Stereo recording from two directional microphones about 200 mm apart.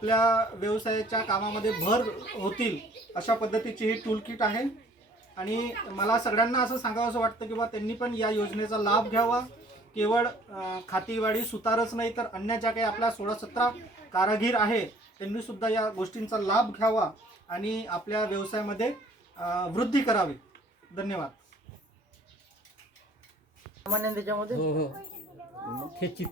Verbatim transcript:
आपल्या व्यवसायाच्या कामामध्ये भर होतील अशा पद्धतीची ही टूल किट आहे। आणि मला सगळ्यांना असं सांगावं असं वाटतं की बा त्यांनी पण या योजनेचा लाभ घ्यावा। केवळ खातीवाडी सुतारच नाही तर अन्य ज्या काही आपल्या सोळा सतरा कारागीर आहे त्यांनी सुद्धा या गोष्टींचा लाभ घ्यावा आणि आपल्या व्यवसायामध्ये वृद्धी करावी। धन्यवाद। सामान्य त्याच्यामध्ये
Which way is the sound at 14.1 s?
15° left (ahead or behind).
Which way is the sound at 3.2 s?
25° left (ahead or behind).